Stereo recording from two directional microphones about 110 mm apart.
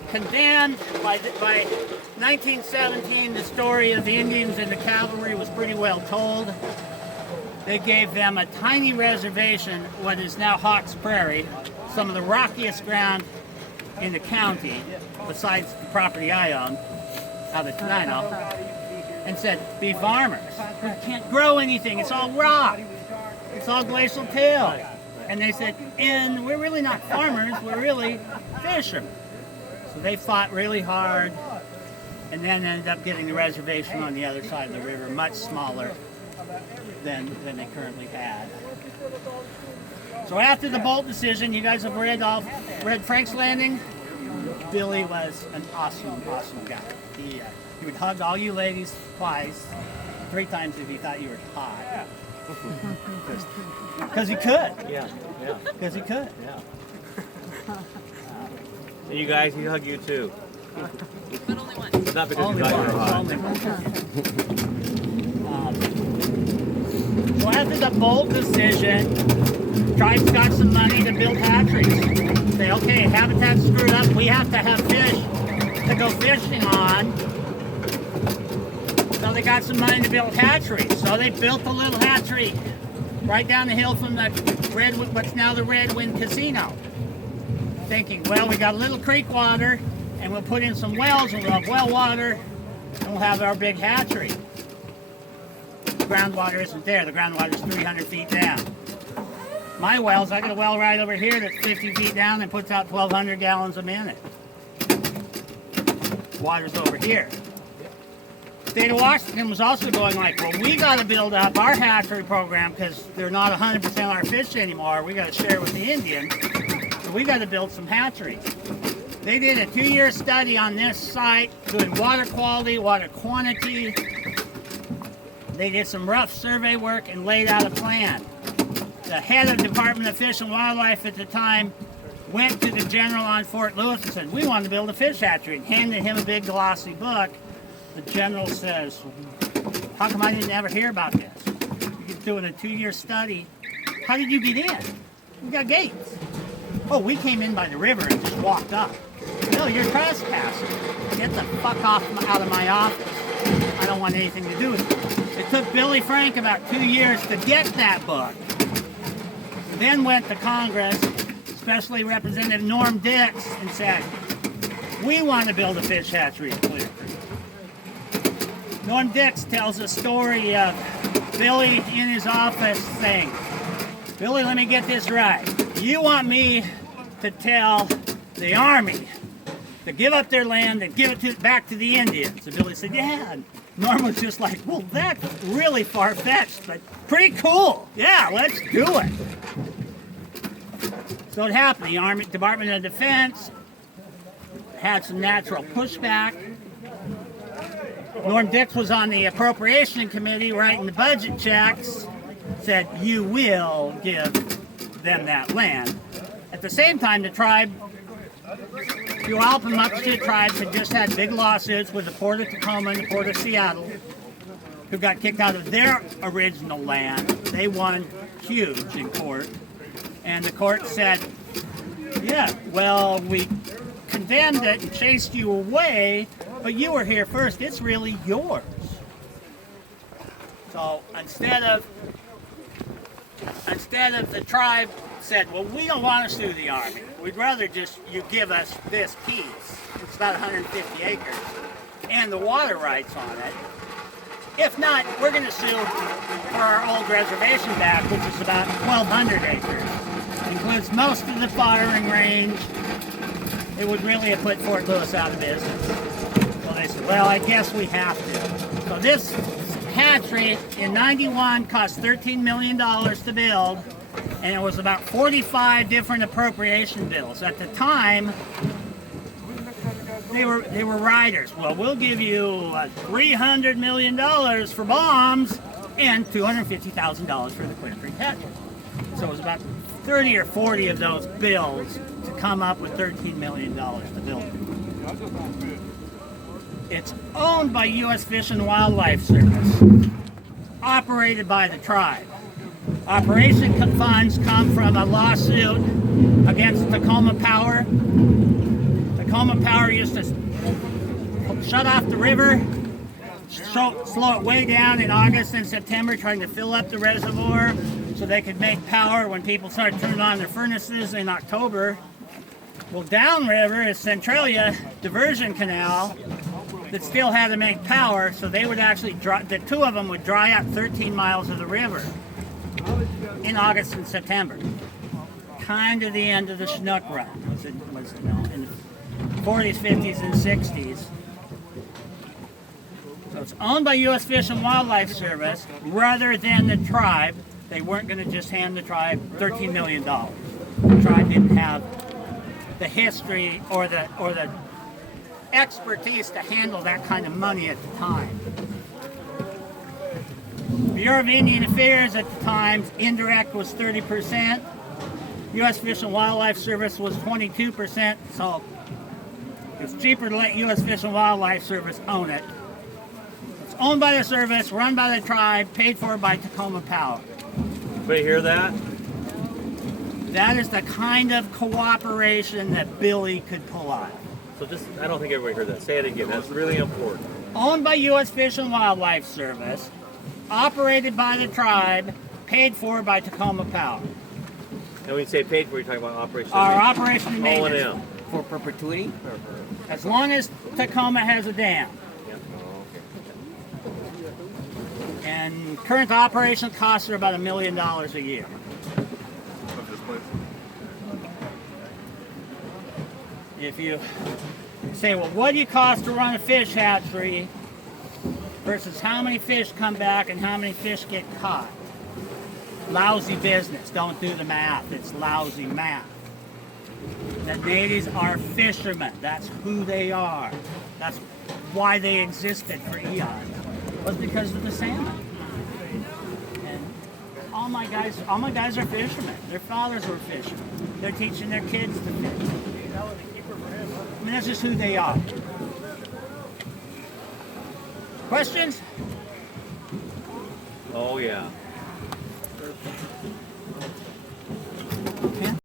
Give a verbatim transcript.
condemned. By, by nineteen seventeen, the story of the Indians and the cavalry was pretty well told. They gave them a tiny reservation, what is now Hawks Prairie, some of the rockiest ground in the county, besides the property I own, out of Tenino, and said, be farmers. We can't grow anything, it's all rock. It's all glacial till. And they said, and we're really not farmers, we're really fishermen. So they fought really hard, and then ended up getting the reservation on the other side of the river, much smaller than, than they currently had. So after the Bolt decision, you guys have read all, read Frank's Landing? Billy was an awesome, awesome guy. He, uh, he would hug all you ladies twice, three times if he thought you were hot. Because he could. Yeah, yeah. Because he could. Yeah. And you guys, he'd hug you too. But only once. Not because only he thought you were hot. Only once. um, so after the Bolt decision, tribes got some money to build hatcheries. Say, okay, habitat's screwed up. We have to have fish to go fishing on. So they got some money to build hatcheries. So they built a little hatchery right down the hill from the Red, what's now the Red Wind Casino. Thinking, well, we got a little creek water, and we'll put in some wells, and we'll have well water, and we'll have our big hatchery. The groundwater isn't there. The groundwater is three hundred feet down. My wells, I got a well right over here that's fifty feet down and puts out twelve hundred gallons a minute. Water's over here. State of Washington was also going like, well, we got to build up our hatchery program because they're not one hundred percent our fish anymore. We got to share with the Indians. So we got to build some hatcheries. They did a two-year study on this site, doing water quality, water quantity. They did some rough survey work and laid out a plan. The head of the Department of Fish and Wildlife at the time went to the general on Fort Lewis and said, we want to build a fish hatchery, and handed him a big glossy book. The general says, how come I didn't ever hear about this? You're doing a two-year study. How did you get in? We got gates. Oh, we came in by the river and just walked up. No, you're trespassing. Get the fuck off out of my office. I don't want anything to do with it. It took Billy Frank about two years to get that book. Then went to Congress, especially Representative Norm Dix, and said, we want to build a fish hatchery at Clear Creek. Norm Dix tells a story of Billy in his office saying, Billy, let me get this right. You want me to tell the Army to give up their land and give it to, back to the Indians? And Billy said, yeah. And Norm was just like, well, that's really far-fetched, but pretty cool. Yeah, let's do it. So it happened. The Army Department of Defense had some natural pushback. Norm Dix was on the Appropriation Committee writing the budget checks, said, you will give them that land. At the same time, the tribe, Puyallup and Muckleshoot tribes had just had big lawsuits with the Port of Tacoma and the Port of Seattle, who got kicked out of their original land. They won huge in court. And the court said, yeah, well, we condemned it and chased you away, but you were here first. It's really yours. So instead of instead of the tribe said, well, we don't want to sue the Army. We'd rather just you give us this piece. It's about one hundred fifty acres and the water rights on it. If not, we're going to sue for our old reservation back, which is about twelve hundred acres. It includes most of the firing range. It would really have put Fort Lewis out of business. So they said, well, I guess we have to. So this hatchery in ninety-one cost thirteen million dollars to build, and it was about forty-five different appropriation bills. At the time, they were they were riders. Well, we'll give you uh, three hundred million dollars for bombs and two hundred fifty thousand dollars for the Queen Creek hatchery. So it was about thirty or forty of those bills to come up with thirteen million dollars to build it. It's owned by U S Fish and Wildlife Service, operated by the tribe. Operation funds come from a lawsuit against Tacoma Power. Tacoma Power used to shut off the river, slow, slow it way down in August and September, trying to fill up the reservoir so they could make power when people started turning on their furnaces in October. Well, downriver is Centralia Diversion Canal that still had to make power, so they would actually, dry, the two of them would dry up thirteen miles of the river in August and September. Kind of the end of the Chinook run was, it, was you know, in the forties, fifties, and sixties. So it's owned by U S Fish and Wildlife Service rather than the tribe. They weren't going to just hand the tribe thirteen million dollars. The tribe didn't have the history or the or the expertise to handle that kind of money at the time. Bureau of Indian Affairs at the time, indirect was thirty percent. U S Fish and Wildlife Service was twenty-two percent. So it's cheaper to let U S Fish and Wildlife Service own it. It's owned by the service, run by the tribe, paid for by Tacoma Power. Anybody hear that? That is the kind of cooperation that Billy could pull off. So just, I don't think everybody heard that. Say it again. That's really important. Owned by U S Fish and Wildlife Service, operated by the tribe, paid for by Tacoma Power. And when you say paid for, you're talking about operation Our and operation and maintenance. O and M. For perpetuity? Or for... As long as Tacoma has a dam. Yeah. Oh, okay. And current operation costs are about a million dollars a year. Of this place? If you say, well, what do you cost to run a fish hatchery versus how many fish come back and how many fish get caught? Lousy business. Don't do the math. It's lousy math. The natives are fishermen. That's who they are. That's why they existed for eons. It was because of the salmon. And all my guys, all my guys are fishermen. Their fathers were fishermen. They're teaching their kids to fish. I mean, that's just who they are. Questions? Oh, yeah.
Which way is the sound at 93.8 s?
40° left (ahead or behind).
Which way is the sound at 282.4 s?
35° left (ahead or behind).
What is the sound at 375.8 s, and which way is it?
Speech, 30° left (ahead or behind).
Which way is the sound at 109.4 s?
35° left (ahead or behind).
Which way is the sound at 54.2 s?
35° left (ahead or behind).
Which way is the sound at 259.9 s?
50° left (ahead or behind).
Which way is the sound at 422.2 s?
30° left (ahead or behind).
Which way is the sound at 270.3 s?
30° left (ahead or behind).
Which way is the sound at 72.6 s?
30° left (ahead or behind).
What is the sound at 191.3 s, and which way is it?
Speech, 30° left (ahead or behind).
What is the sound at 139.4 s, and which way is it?
Vehicle, 5° left (ahead or behind).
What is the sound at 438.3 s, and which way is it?
Speech, 30° left (ahead or behind).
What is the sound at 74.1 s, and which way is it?
Speech, 30° left (ahead or behind).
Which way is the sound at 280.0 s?
35° left (ahead or behind).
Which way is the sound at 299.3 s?
30° left (ahead or behind).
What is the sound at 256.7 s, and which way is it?
Speech, 35° left (ahead or behind).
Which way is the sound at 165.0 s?
35° left (ahead or behind).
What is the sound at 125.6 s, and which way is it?
Speech, 35° left (ahead or behind).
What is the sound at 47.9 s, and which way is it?
Speech, 35° left (ahead or behind).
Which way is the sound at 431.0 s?
30° left (ahead or behind).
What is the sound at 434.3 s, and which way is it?
Speech, 30° left (ahead or behind).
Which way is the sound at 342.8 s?
35° left (ahead or behind).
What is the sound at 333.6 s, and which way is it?
Speech, 30° left (ahead or behind).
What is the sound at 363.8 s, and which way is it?
Speech, 30° left (ahead or behind).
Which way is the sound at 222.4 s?
35° left (ahead or behind).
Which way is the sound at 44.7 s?
35° left (ahead or behind).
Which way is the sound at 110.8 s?
35° left (ahead or behind).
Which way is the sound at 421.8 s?
30° left (ahead or behind).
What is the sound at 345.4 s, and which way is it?
Speech, 35° left (ahead or behind).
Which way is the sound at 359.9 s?
30° left (ahead or behind).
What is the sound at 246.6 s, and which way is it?
Speech, 30° left (ahead or behind).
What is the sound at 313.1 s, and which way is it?
Speech, 30° left (ahead or behind).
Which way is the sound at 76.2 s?
30° left (ahead or behind).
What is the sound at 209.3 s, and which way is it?
Speech, 35° left (ahead or behind).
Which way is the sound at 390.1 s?
30° left (ahead or behind).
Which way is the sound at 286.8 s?
30° left (ahead or behind).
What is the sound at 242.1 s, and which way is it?
Speech, 30° left (ahead or behind).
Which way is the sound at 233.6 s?
30° left (ahead or behind).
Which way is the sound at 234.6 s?
30° left (ahead or behind).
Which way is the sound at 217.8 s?
35° left (ahead or behind).